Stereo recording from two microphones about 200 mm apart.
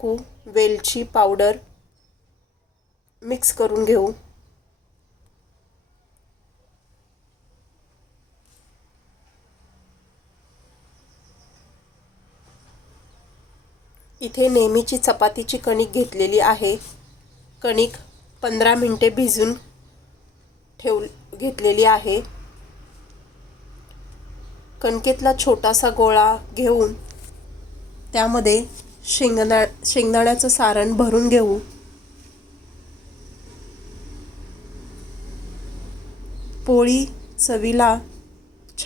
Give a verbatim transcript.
वेलची powder mix करून घेऊ. इथे नेहमीची चपातीची कणिक घेतलेली आहे. कणिक पंधरा मिनिटे भिजून ठेव घेतलेली आहे. कणकेतला छोटासा गोळा घेऊन त्यामध्ये शेंगदा शेंगदाण्याचं सारण भरून घेऊ. पोळी चवीला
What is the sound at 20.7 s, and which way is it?
A woman's voice, 15° left (ahead or behind).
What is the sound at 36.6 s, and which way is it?
A woman's voice, 15° left (ahead or behind).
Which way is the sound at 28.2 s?
15° left (ahead or behind).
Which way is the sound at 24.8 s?
20° left (ahead or behind).